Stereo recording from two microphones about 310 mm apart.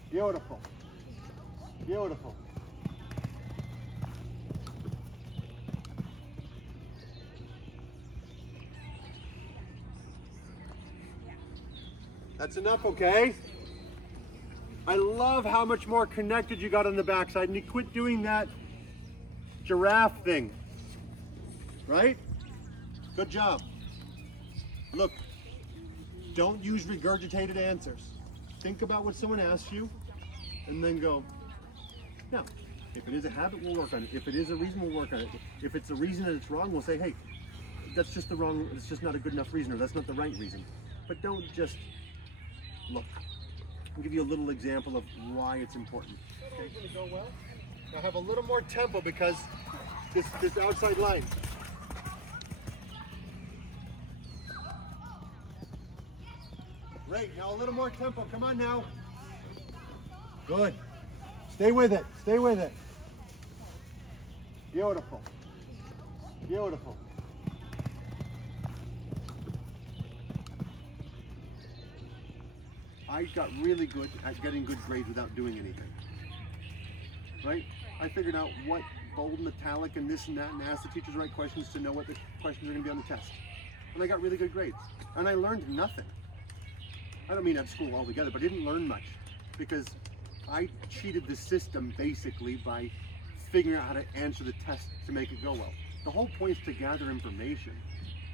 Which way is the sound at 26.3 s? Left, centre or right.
Left.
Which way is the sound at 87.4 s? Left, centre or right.
Left.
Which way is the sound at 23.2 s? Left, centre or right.
Centre.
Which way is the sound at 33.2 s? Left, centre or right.
Left.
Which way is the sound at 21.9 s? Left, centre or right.
Left.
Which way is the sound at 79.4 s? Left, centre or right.
Left.